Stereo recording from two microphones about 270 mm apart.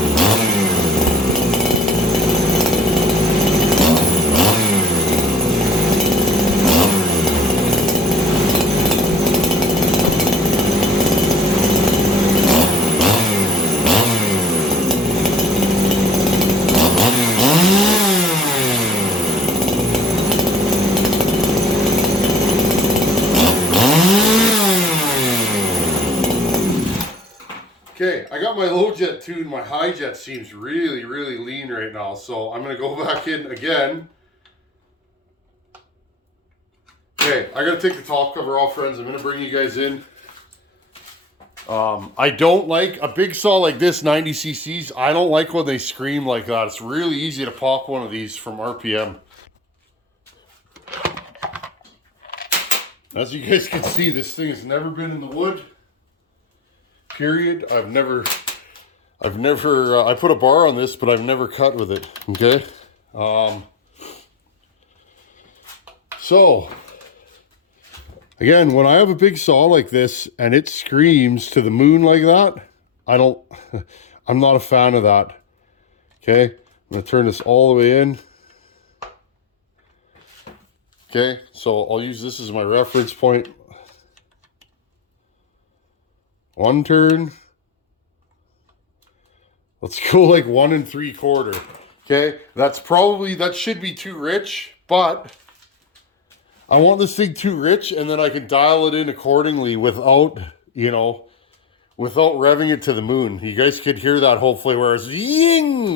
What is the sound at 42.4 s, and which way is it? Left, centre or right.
Speech, centre.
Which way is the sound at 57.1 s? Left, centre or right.
Left.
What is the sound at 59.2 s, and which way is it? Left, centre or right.
Speech, left.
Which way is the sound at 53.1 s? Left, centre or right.
Left.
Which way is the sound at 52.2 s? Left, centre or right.
Left.